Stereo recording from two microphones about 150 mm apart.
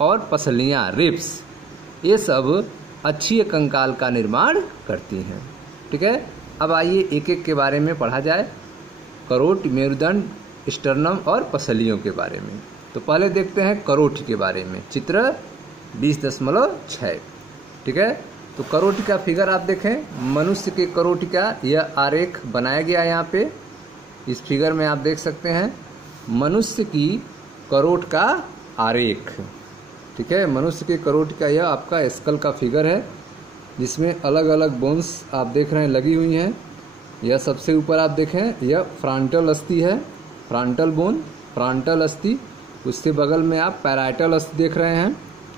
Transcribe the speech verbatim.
और पसलियाँ रिब्स, ये सब अक्षीय कंकाल का निर्माण करती हैं। ठीक है, अब आइए एक एक के बारे में पढ़ा जाए, करोट, मेरुदंड, स्टर्नम और पसलियों के बारे में। तो पहले देखते हैं करोट के बारे में, चित्र बीस दशमलव छः। ठीक है, तो करोट का फिगर आप देखें, मनुष्य के करोट का यह आरेख बनाया गया है यहाँ पे, इस फिगर में आप देख सकते हैं मनुष्य की करोट का आरेख। ठीक है, मनुष्य के करोट का यह आपका स्कल का फिगर है, जिसमें अलग अलग बोन्स आप देख रहे हैं लगी हुई हैं। यह सबसे ऊपर आप देखें, यह फ्रंटल अस्थि है, फ्रंटल बोन, फ्रंटल अस्थि। उसके बगल में आप पैराइटल अस्थि देख रहे हैं,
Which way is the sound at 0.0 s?
35° right (ahead or behind).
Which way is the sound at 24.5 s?
20° right (ahead or behind).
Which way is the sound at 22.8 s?
25° right (ahead or behind).